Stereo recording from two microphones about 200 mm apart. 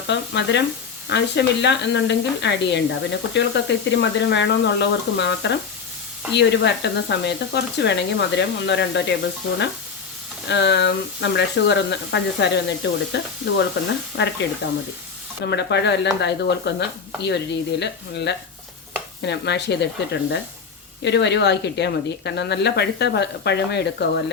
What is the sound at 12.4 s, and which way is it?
A woman's voice, 60° left (ahead or behind).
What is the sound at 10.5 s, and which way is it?
Speech, 60° left (ahead or behind).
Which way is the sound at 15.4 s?
55° left (ahead or behind).